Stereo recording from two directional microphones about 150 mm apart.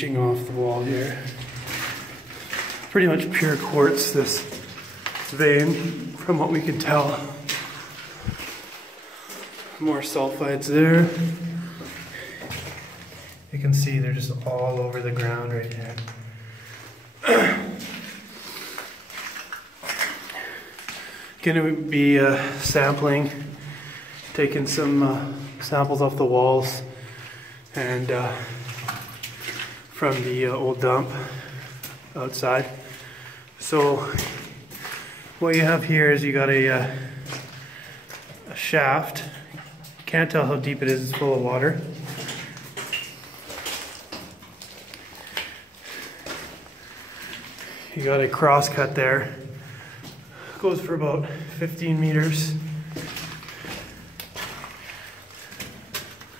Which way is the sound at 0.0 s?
Centre (ahead or behind).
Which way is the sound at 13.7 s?
10° left (ahead or behind).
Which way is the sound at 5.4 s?
15° left (ahead or behind).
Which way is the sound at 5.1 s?
35° left (ahead or behind).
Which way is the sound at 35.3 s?
10° left (ahead or behind).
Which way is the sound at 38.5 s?
5° left (ahead or behind).